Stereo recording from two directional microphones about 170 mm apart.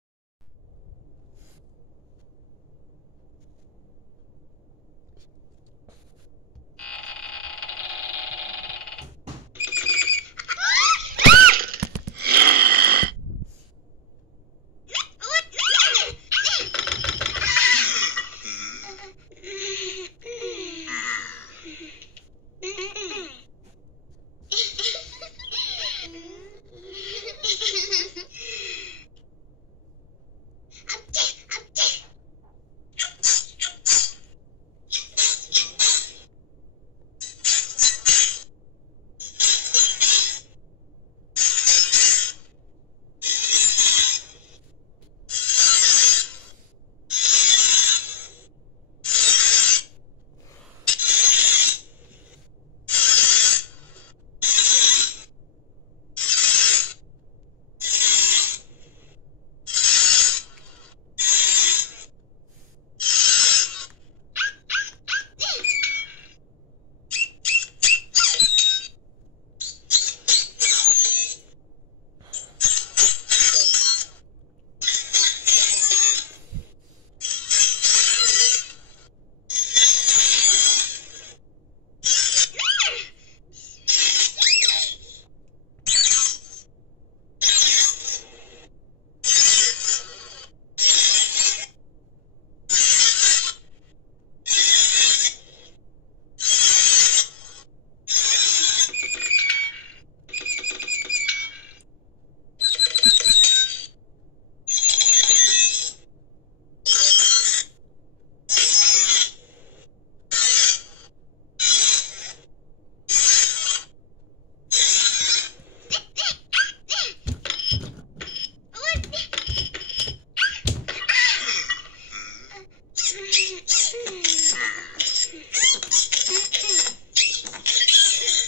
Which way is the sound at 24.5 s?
15° right (ahead or behind).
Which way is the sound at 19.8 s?
10° left (ahead or behind).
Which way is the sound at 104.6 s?
10° right (ahead or behind).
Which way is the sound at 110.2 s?
10° left (ahead or behind).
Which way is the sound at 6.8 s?
5° left (ahead or behind).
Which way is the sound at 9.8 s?
5° left (ahead or behind).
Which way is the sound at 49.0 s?
5° left (ahead or behind).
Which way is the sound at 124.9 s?
10° right (ahead or behind).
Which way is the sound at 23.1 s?
10° left (ahead or behind).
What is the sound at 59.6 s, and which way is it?
Rub, 5° left (ahead or behind).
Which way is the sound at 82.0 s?
5° left (ahead or behind).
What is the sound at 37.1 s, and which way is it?
Music, 5° left (ahead or behind).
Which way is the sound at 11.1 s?
60° right (ahead or behind).